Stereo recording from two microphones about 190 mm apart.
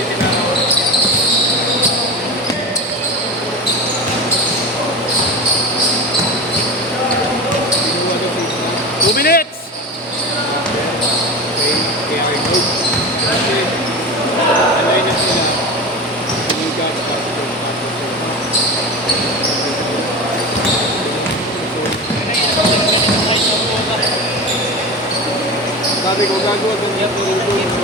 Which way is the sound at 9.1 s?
55° left (ahead or behind).